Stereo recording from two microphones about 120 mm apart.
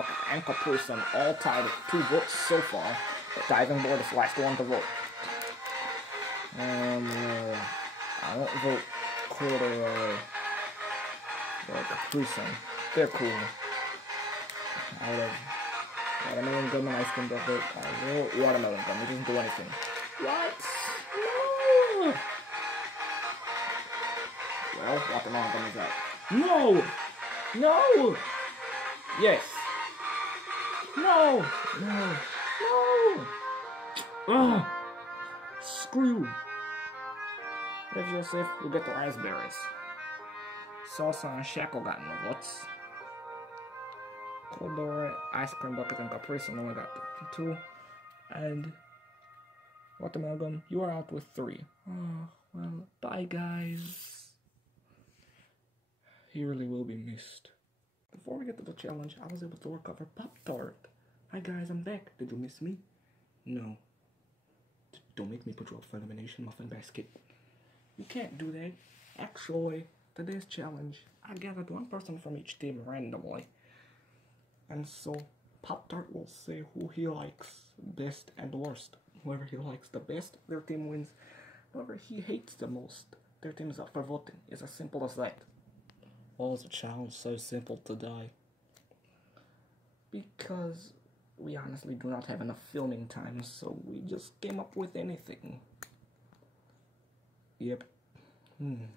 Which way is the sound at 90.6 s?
35° right (ahead or behind).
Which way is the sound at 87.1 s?
75° right (ahead or behind).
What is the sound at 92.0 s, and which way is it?
Speech, 40° right (ahead or behind).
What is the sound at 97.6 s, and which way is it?
Speech, 50° right (ahead or behind).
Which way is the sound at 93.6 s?
5° left (ahead or behind).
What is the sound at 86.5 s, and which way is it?
Speech, 90° right.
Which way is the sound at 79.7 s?
55° left (ahead or behind).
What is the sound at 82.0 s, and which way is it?
Speech, 30° right (ahead or behind).